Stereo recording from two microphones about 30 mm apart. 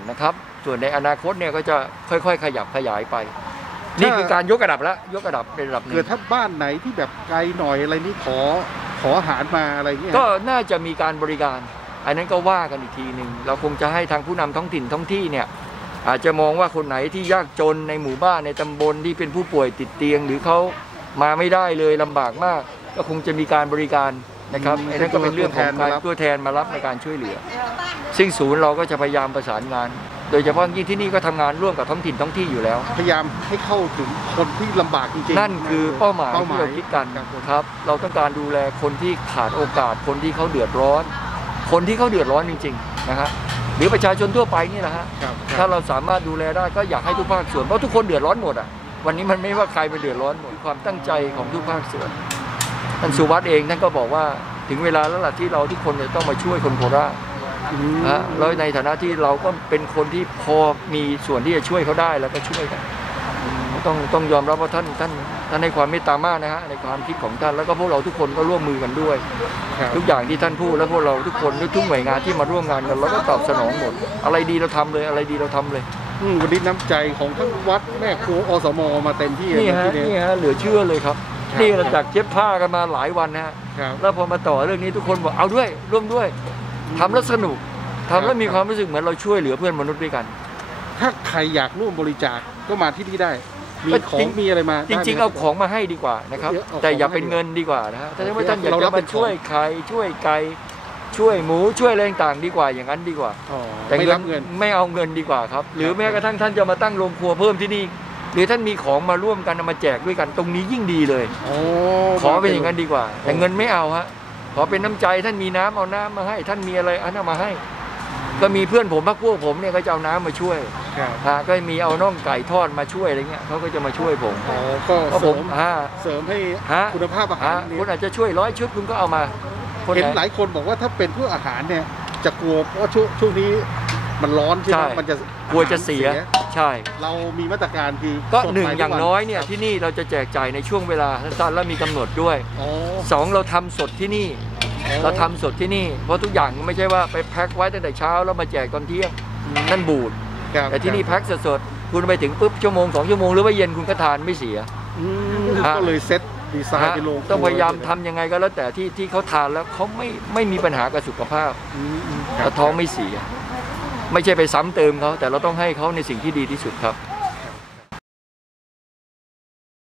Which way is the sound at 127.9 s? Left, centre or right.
Left.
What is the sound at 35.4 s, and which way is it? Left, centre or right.
Speech, left.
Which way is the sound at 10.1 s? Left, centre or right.
Left.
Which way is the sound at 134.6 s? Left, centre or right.
Centre.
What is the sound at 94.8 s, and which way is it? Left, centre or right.
Speech, left.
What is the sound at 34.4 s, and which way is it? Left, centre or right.
Speech, right.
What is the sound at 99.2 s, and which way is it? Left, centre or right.
Speech, left.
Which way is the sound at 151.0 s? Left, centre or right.
Left.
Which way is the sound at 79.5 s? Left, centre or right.
Centre.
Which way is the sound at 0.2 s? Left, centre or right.
Centre.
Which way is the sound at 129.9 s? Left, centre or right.
Right.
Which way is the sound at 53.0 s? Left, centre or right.
Left.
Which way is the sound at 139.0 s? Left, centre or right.
Left.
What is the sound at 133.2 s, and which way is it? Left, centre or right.
Speech, right.